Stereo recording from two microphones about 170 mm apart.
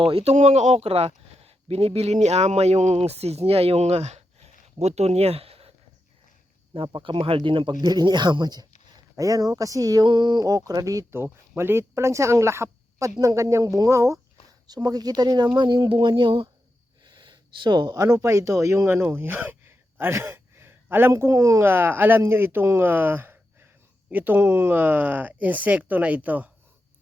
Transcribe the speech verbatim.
Oh, itong mga okra, binibili ni ama yung seeds niya, yung uh, buto niya. Napakamahal din ang pagbili ni ama dyan. Ayan oh, kasi yung okra dito, maliit pa lang siya ang lahapad ng kanyang bunga oh. So makikita niyo naman yung bunga niya oh. So, ano pa ito? Yung ano, yung, alam kong uh, alam niyo itong uh, itong uh, insekto na ito.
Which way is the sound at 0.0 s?
35° right (ahead or behind).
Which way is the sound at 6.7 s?
30° right (ahead or behind).